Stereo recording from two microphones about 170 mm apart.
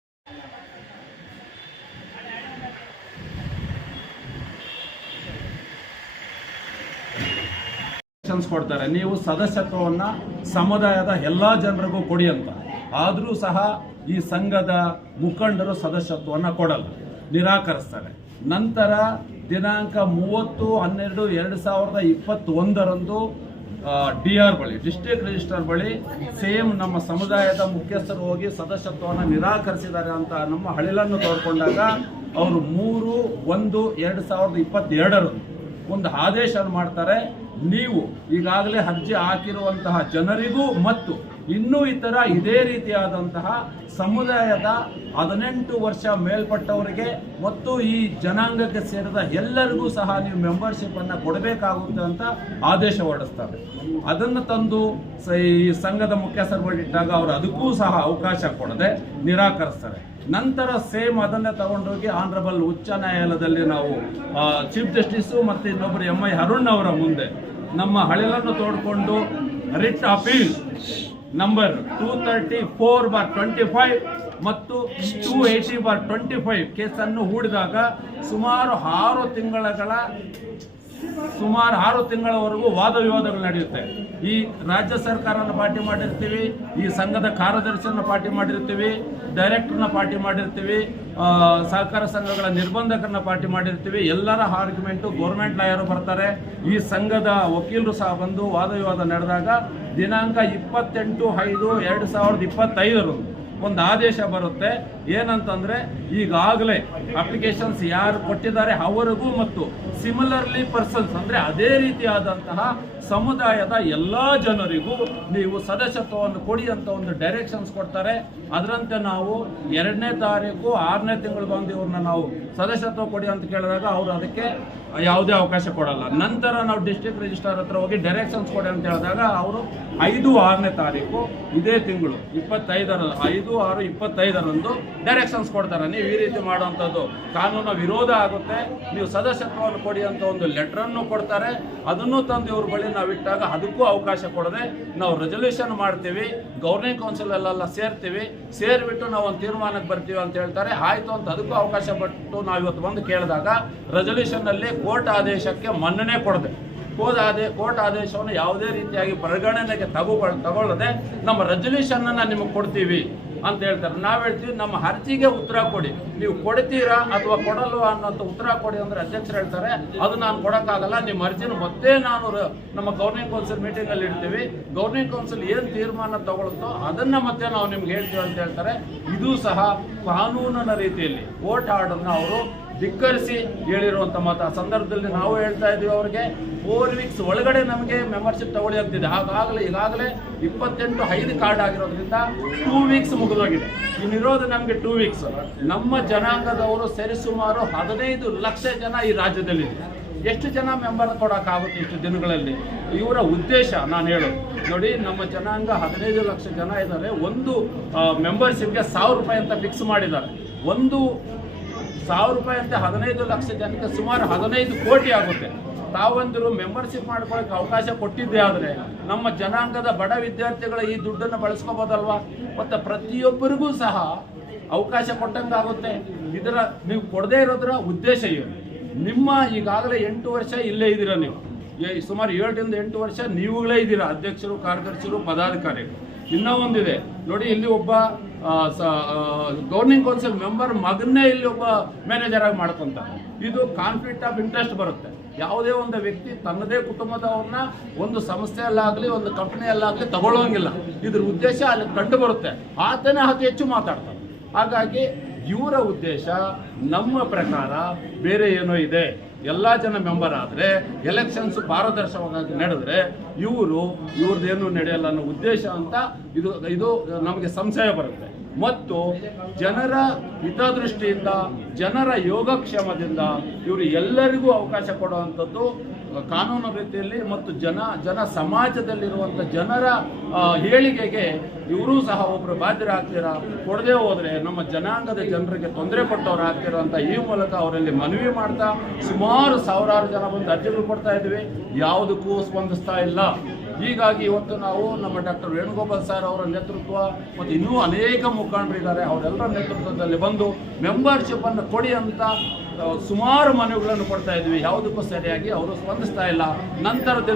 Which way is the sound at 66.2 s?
10° left (ahead or behind).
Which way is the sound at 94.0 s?
10° left (ahead or behind).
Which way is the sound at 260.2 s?
5° left (ahead or behind).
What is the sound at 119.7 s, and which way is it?
A man's voice, 10° left (ahead or behind).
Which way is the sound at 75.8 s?
10° left (ahead or behind).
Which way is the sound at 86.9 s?
10° left (ahead or behind).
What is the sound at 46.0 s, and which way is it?
A man's voice, 20° left (ahead or behind).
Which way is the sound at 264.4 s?
5° left (ahead or behind).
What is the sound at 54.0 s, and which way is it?
A man's voice, 20° left (ahead or behind).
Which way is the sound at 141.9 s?
5° left (ahead or behind).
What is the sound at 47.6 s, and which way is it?
A man's voice, 15° left (ahead or behind).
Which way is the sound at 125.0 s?
15° left (ahead or behind).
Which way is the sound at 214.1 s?
Centre (ahead or behind).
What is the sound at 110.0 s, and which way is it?
A man's voice, 10° left (ahead or behind).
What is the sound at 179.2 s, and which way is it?
A man's voice, 5° left (ahead or behind).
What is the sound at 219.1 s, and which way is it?
A man's voice, 5° left (ahead or behind).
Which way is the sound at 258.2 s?
5° left (ahead or behind).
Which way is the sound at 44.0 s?
15° left (ahead or behind).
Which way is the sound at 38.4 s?
15° left (ahead or behind).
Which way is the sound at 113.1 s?
10° left (ahead or behind).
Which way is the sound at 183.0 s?
5° left (ahead or behind).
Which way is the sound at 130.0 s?
15° left (ahead or behind).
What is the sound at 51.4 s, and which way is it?
A man's voice, 15° left (ahead or behind).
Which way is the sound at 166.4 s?
5° left (ahead or behind).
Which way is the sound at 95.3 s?
15° left (ahead or behind).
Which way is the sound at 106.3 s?
10° left (ahead or behind).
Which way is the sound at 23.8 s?
5° left (ahead or behind).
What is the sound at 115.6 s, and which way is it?
A man's voice, 10° left (ahead or behind).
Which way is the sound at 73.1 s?
10° left (ahead or behind).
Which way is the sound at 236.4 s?
5° left (ahead or behind).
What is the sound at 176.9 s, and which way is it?
A man's voice, 5° left (ahead or behind).